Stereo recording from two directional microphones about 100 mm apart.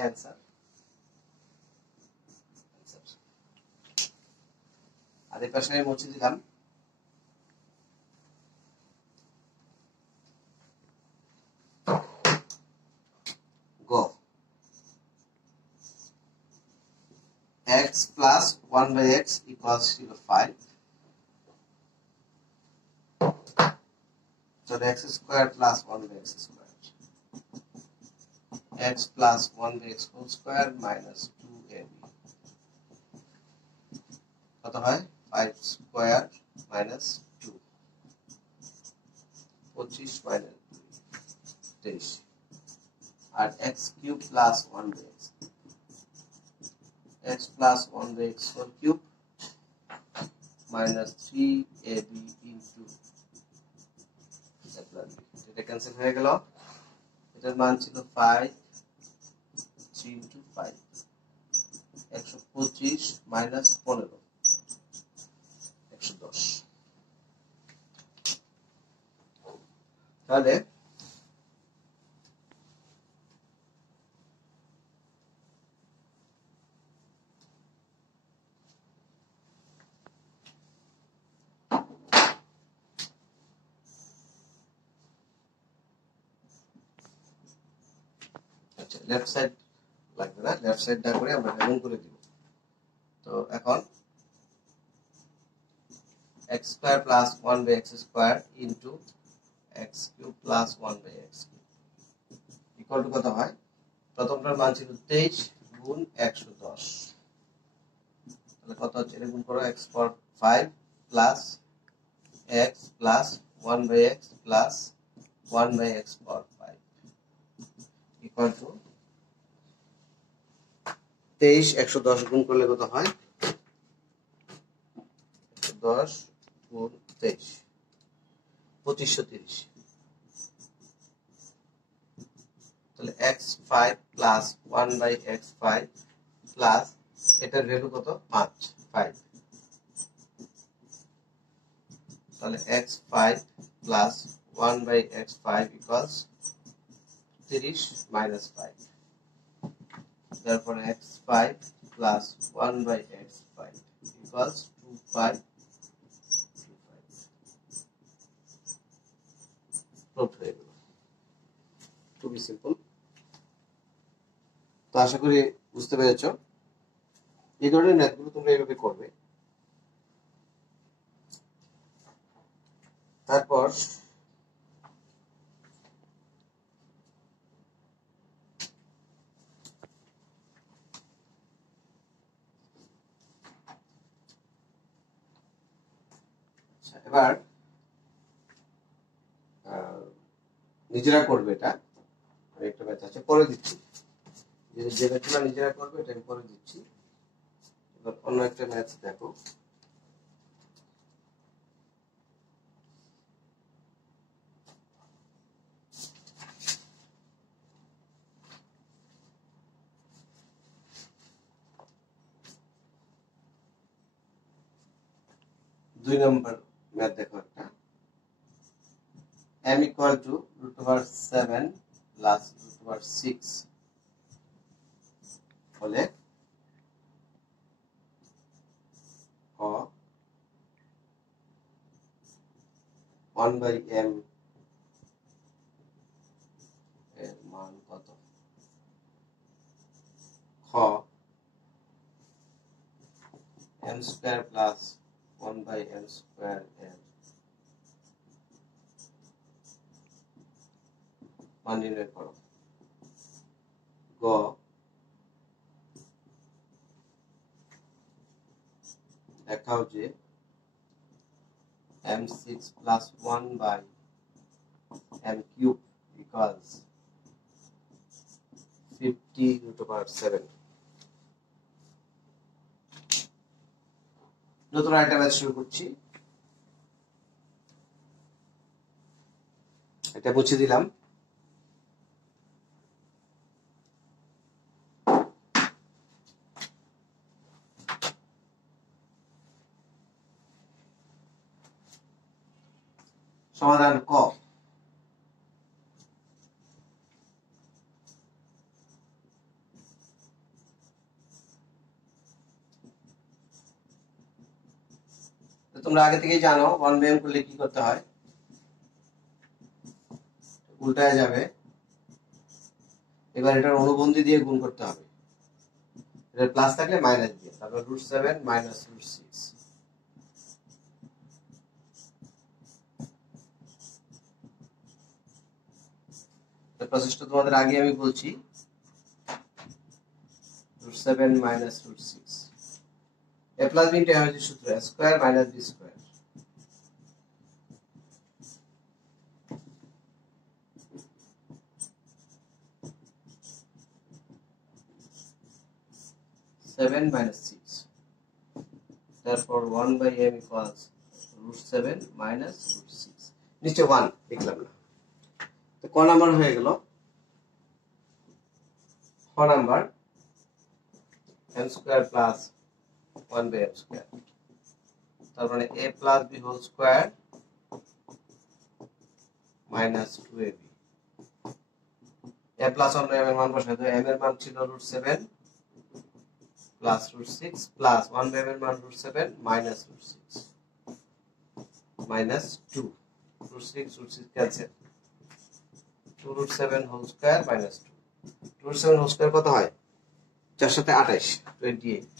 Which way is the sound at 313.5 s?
35° left (ahead or behind).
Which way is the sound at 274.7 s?
55° left (ahead or behind).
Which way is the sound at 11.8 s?
30° left (ahead or behind).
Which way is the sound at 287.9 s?
35° left (ahead or behind).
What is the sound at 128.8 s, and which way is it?
Speech, 35° left (ahead or behind).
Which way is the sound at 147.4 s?
25° left (ahead or behind).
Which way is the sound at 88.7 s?
35° left (ahead or behind).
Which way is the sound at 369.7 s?
30° left (ahead or behind).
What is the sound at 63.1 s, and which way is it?
Speech, 35° left (ahead or behind).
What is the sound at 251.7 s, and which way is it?
A man's voice, 40° left (ahead or behind).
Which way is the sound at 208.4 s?
35° left (ahead or behind).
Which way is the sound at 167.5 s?
30° left (ahead or behind).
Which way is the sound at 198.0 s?
40° left (ahead or behind).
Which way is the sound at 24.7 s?
30° left (ahead or behind).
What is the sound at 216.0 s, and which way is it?
Speech, 30° left (ahead or behind).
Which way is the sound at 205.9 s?
40° left (ahead or behind).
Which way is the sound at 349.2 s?
50° left (ahead or behind).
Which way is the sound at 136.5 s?
30° left (ahead or behind).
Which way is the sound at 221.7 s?
60° left (ahead or behind).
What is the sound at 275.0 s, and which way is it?
Speech, 35° left (ahead or behind).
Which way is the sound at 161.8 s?
30° left (ahead or behind).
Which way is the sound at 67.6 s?
30° left (ahead or behind).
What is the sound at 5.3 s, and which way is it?
A man's voice, 30° left (ahead or behind).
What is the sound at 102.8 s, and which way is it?
A man's voice, 45° left (ahead or behind).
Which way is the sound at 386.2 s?
35° left (ahead or behind).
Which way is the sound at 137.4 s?
30° left (ahead or behind).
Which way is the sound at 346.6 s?
45° left (ahead or behind).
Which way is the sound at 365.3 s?
30° left (ahead or behind).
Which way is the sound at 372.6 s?
35° left (ahead or behind).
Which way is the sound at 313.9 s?
20° left (ahead or behind).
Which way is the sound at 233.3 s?
45° left (ahead or behind).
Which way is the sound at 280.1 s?
40° left (ahead or behind).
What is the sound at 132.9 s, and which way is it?
Speech, 35° left (ahead or behind).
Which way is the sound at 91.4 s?
30° left (ahead or behind).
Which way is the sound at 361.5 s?
35° left (ahead or behind).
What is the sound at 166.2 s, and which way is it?
Speech, 45° left (ahead or behind).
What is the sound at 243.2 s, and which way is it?
Writing, 45° left (ahead or behind).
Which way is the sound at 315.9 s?
40° left (ahead or behind).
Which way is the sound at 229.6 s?
40° left (ahead or behind).